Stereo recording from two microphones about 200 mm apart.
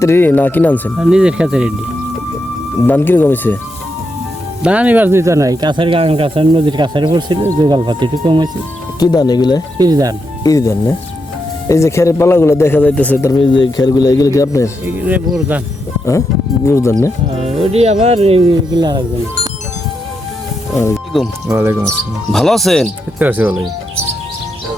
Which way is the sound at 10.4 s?
15° left (ahead or behind).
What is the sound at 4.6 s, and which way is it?
Speech, 5° right (ahead or behind).